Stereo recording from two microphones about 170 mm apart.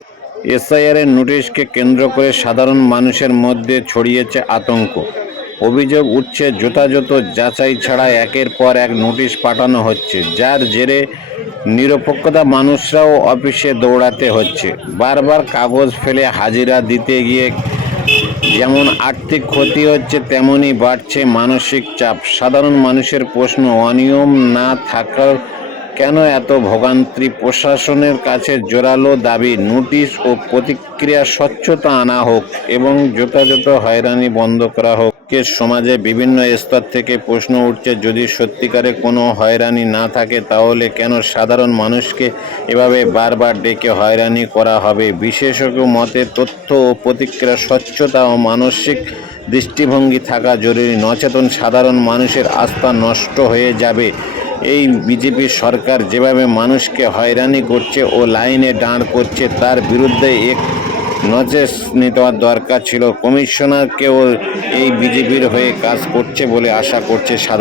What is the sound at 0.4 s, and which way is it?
A man's voice, 40° left (ahead or behind).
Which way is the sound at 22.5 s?
30° left (ahead or behind).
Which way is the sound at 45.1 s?
25° left (ahead or behind).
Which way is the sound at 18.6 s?
30° left (ahead or behind).